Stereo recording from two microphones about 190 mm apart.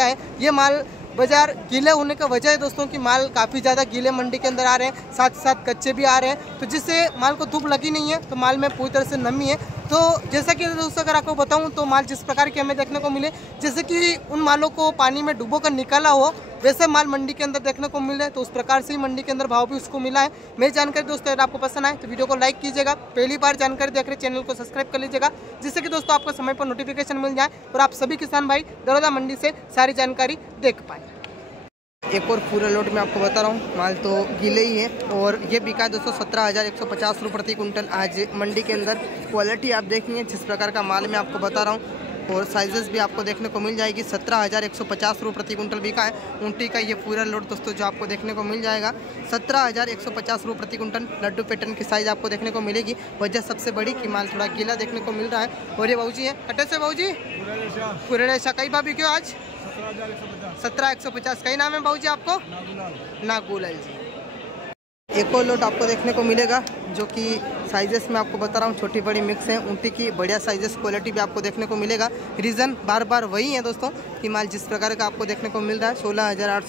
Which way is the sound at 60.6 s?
5° right (ahead or behind).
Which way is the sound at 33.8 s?
15° right (ahead or behind).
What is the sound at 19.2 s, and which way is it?
Speech, centre (ahead or behind).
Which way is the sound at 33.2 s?
35° right (ahead or behind).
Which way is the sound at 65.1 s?
5° right (ahead or behind).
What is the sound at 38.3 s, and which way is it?
A man's voice, 10° right (ahead or behind).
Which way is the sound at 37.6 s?
5° right (ahead or behind).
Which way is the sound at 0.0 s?
Centre (ahead or behind).